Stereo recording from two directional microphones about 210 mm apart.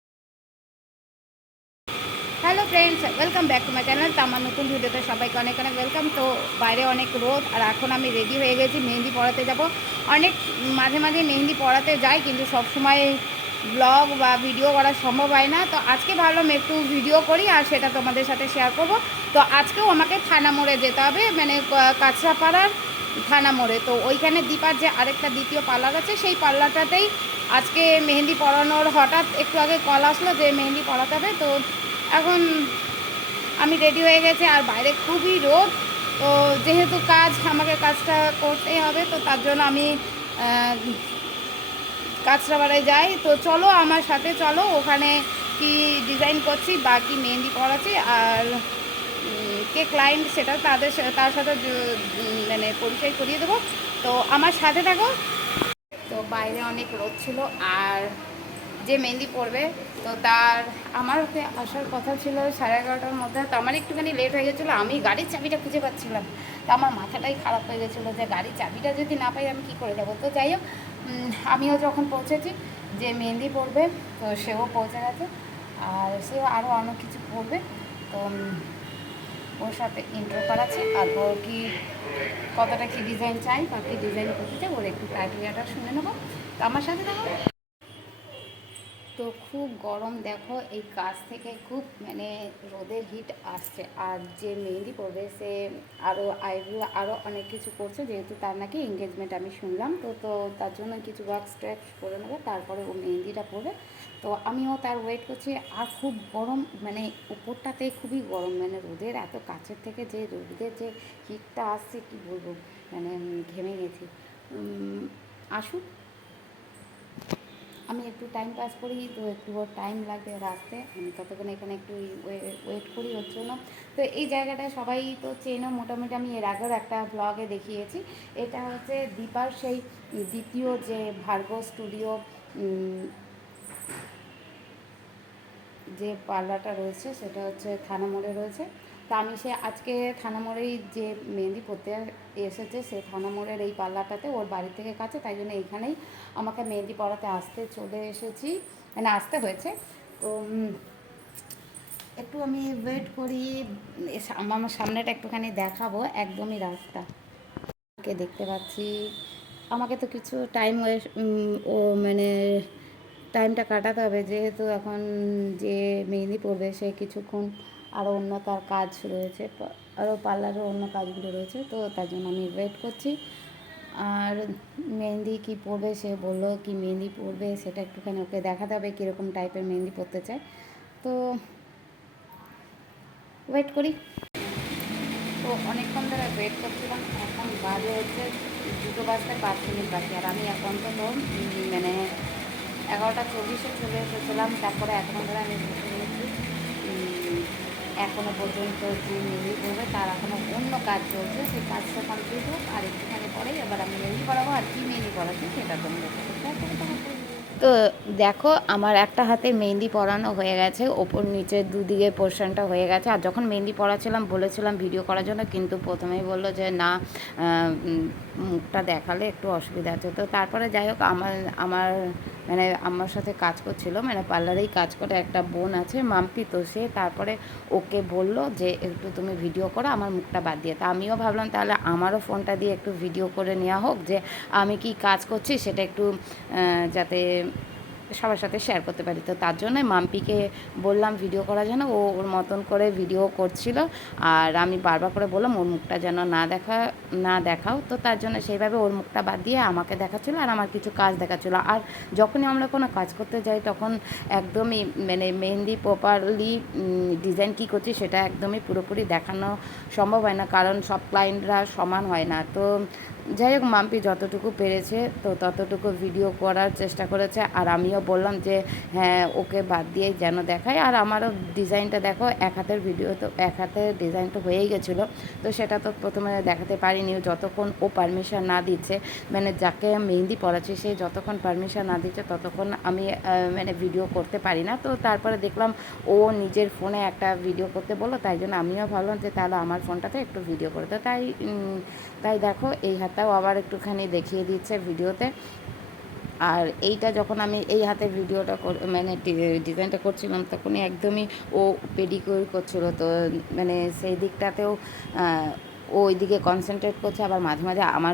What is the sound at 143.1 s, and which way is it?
A woman's voice, 25° right (ahead or behind).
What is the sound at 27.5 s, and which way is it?
Speech, 15° right (ahead or behind).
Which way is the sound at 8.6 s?
15° right (ahead or behind).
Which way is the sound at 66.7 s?
Centre (ahead or behind).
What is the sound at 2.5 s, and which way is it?
Speech, 15° right (ahead or behind).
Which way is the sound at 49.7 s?
10° right (ahead or behind).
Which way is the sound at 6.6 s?
10° right (ahead or behind).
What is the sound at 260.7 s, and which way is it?
A woman's voice, 10° left (ahead or behind).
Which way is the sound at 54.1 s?
10° right (ahead or behind).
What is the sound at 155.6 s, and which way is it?
A woman's voice, 30° right (ahead or behind).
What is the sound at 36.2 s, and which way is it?
Speech, 15° right (ahead or behind).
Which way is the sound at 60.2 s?
Centre (ahead or behind).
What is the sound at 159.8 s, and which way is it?
A woman's voice, 25° right (ahead or behind).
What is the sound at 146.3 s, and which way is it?
Speech, 10° right (ahead or behind).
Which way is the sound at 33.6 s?
10° right (ahead or behind).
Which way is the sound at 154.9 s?
5° right (ahead or behind).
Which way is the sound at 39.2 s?
10° right (ahead or behind).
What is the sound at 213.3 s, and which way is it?
A woman's voice, 10° left (ahead or behind).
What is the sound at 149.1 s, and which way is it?
Speech, 10° right (ahead or behind).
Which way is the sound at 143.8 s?
10° right (ahead or behind).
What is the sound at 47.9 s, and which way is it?
Speech, 15° right (ahead or behind).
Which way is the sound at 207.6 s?
5° left (ahead or behind).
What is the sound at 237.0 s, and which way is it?
A woman's voice, 10° left (ahead or behind).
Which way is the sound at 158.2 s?
20° right (ahead or behind).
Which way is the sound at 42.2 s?
15° right (ahead or behind).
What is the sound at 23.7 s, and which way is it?
Speech, 15° right (ahead or behind).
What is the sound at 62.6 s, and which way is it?
A woman's voice, 5° right (ahead or behind).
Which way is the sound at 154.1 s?
15° right (ahead or behind).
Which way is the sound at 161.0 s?
40° right (ahead or behind).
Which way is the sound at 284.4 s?
10° left (ahead or behind).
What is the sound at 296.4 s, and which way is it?
A woman's voice, 10° left (ahead or behind).